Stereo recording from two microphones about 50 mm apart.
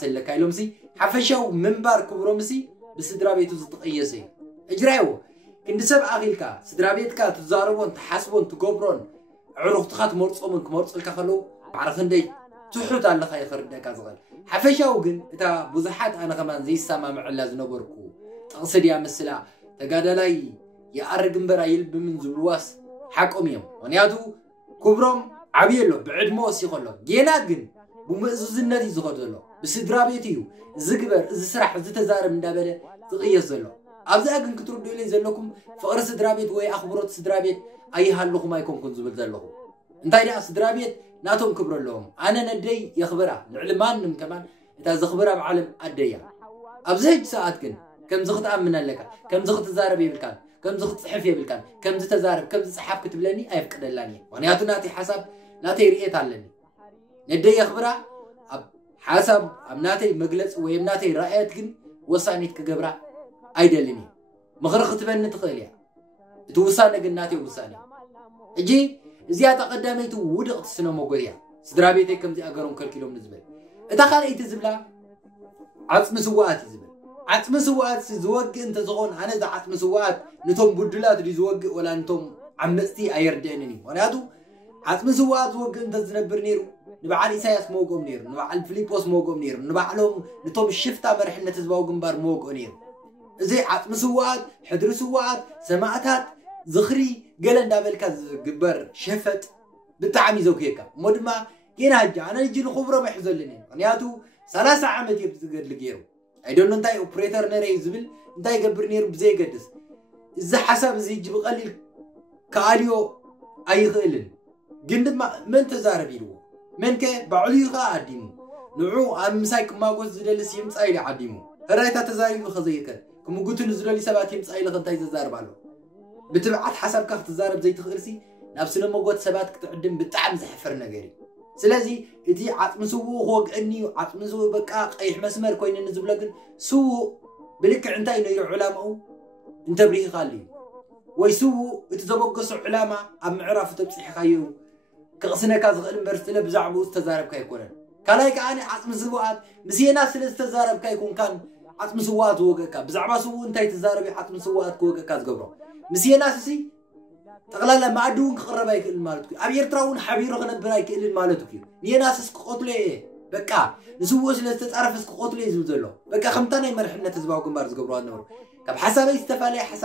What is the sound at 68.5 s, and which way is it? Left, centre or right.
Speech, centre.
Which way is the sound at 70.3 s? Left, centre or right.
Centre.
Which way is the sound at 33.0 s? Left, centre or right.
Right.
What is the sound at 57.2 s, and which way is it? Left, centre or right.
A man's voice, centre.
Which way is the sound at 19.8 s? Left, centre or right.
Centre.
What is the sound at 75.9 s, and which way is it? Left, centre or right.
Speech, centre.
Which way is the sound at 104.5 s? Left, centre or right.
Centre.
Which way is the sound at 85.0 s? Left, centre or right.
Centre.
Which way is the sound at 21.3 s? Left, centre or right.
Centre.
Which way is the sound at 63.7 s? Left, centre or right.
Centre.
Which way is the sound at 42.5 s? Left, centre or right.
Centre.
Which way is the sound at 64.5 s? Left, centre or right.
Centre.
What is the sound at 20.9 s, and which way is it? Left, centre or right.
Speech, centre.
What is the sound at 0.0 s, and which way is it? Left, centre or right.
Speech, centre.